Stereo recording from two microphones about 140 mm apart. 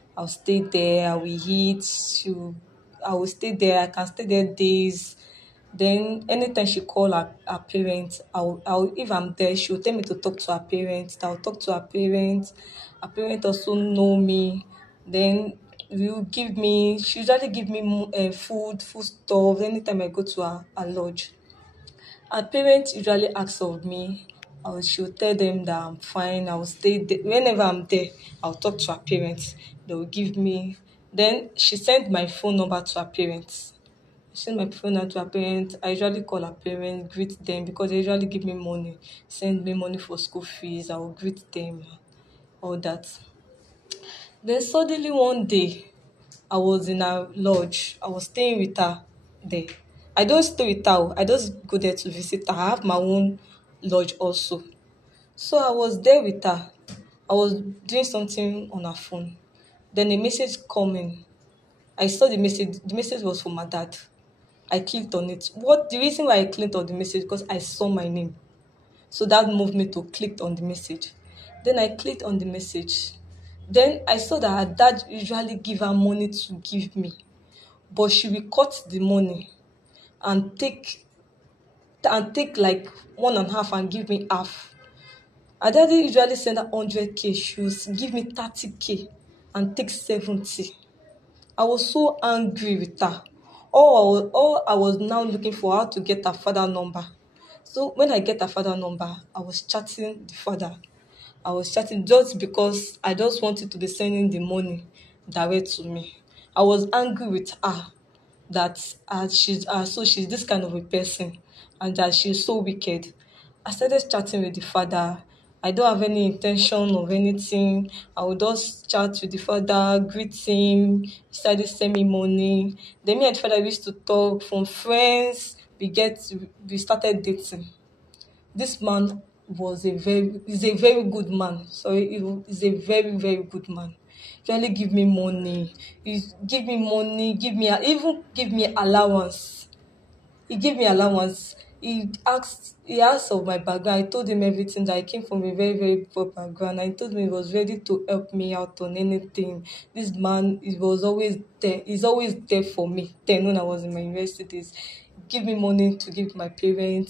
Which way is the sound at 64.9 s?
15° right (ahead or behind).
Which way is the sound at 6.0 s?
20° right (ahead or behind).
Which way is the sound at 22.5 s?
15° right (ahead or behind).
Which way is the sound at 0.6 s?
20° right (ahead or behind).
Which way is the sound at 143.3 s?
25° right (ahead or behind).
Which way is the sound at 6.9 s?
15° right (ahead or behind).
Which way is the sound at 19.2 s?
15° right (ahead or behind).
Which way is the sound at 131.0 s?
25° right (ahead or behind).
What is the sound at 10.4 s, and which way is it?
Speech, 15° right (ahead or behind).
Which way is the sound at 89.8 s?
20° right (ahead or behind).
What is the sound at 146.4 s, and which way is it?
Speech, 35° right (ahead or behind).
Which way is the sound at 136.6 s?
30° right (ahead or behind).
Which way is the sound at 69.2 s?
15° right (ahead or behind).